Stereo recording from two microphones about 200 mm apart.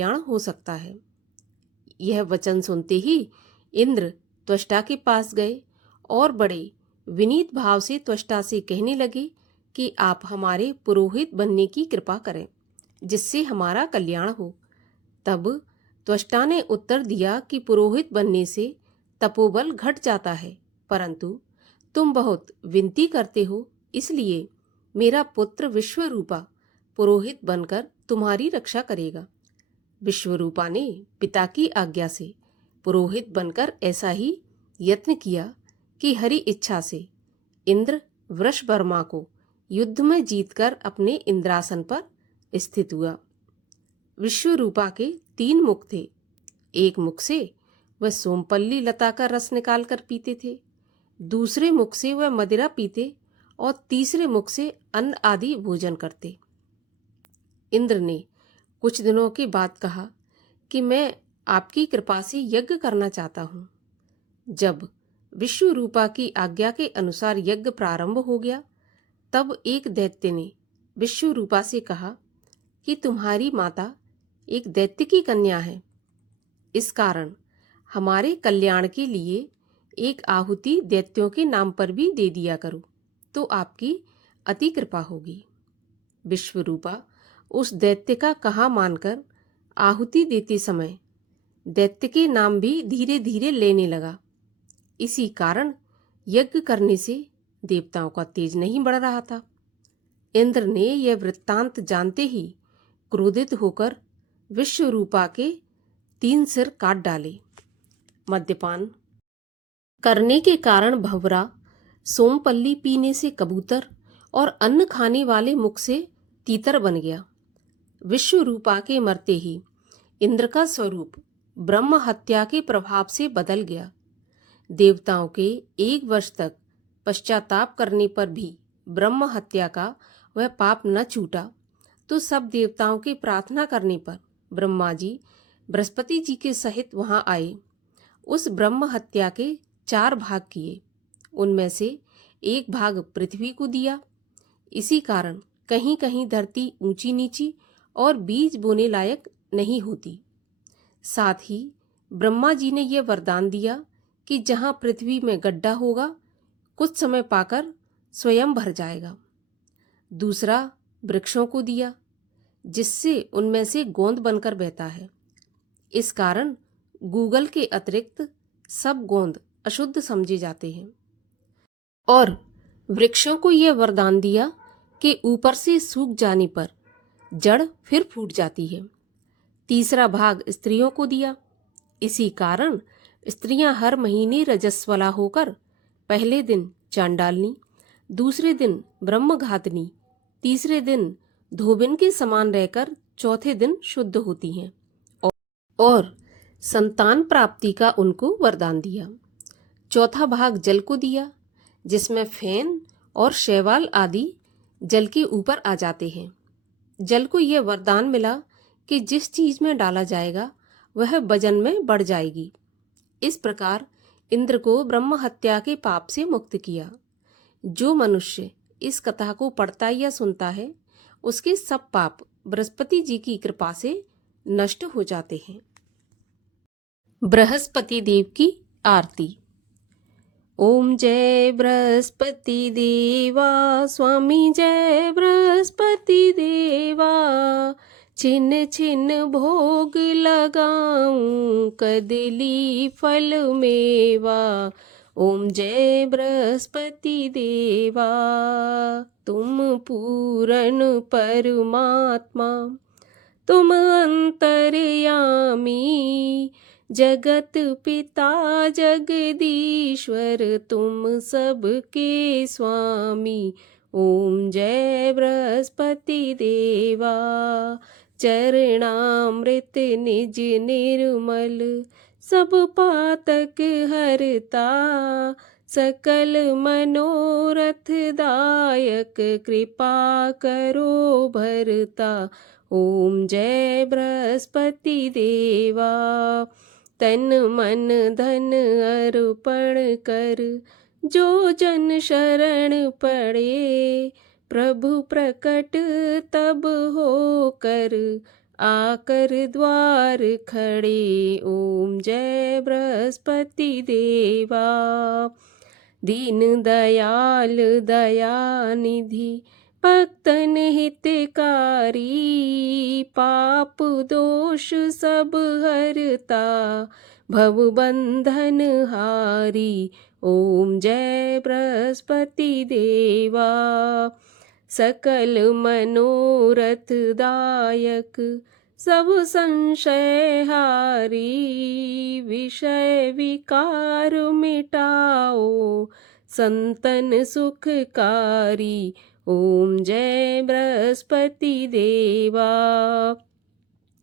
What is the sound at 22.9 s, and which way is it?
A woman's voice, 40° right (ahead or behind).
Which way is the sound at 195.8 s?
35° right (ahead or behind).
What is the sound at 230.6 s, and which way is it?
Mantra, 40° right (ahead or behind).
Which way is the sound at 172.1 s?
35° right (ahead or behind).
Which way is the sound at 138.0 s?
45° right (ahead or behind).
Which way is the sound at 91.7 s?
45° right (ahead or behind).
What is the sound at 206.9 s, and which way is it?
Speech, 40° right (ahead or behind).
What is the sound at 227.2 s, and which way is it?
Speech, 45° right (ahead or behind).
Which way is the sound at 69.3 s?
45° right (ahead or behind).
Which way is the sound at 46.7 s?
40° right (ahead or behind).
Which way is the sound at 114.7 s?
40° right (ahead or behind).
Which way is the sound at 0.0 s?
40° right (ahead or behind).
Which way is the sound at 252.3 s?
45° right (ahead or behind).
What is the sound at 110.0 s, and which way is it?
A woman's voice, 35° right (ahead or behind).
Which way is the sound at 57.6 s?
40° right (ahead or behind).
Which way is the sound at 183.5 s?
50° right (ahead or behind).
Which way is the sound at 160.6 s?
45° right (ahead or behind).